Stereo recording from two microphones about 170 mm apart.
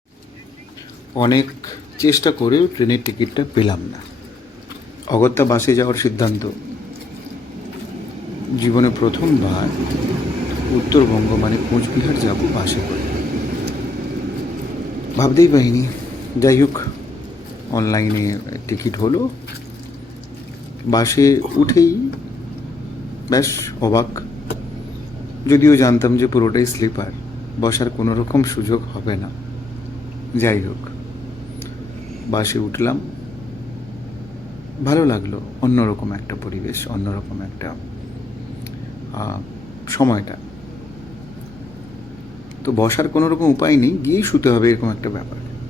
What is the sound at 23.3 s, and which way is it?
A man's voice, 20° left (ahead or behind).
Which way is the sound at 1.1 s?
25° left (ahead or behind).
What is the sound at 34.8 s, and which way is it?
Speech, 15° left (ahead or behind).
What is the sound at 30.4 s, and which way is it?
Speech, 15° left (ahead or behind).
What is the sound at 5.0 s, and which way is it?
Speech, 15° left (ahead or behind).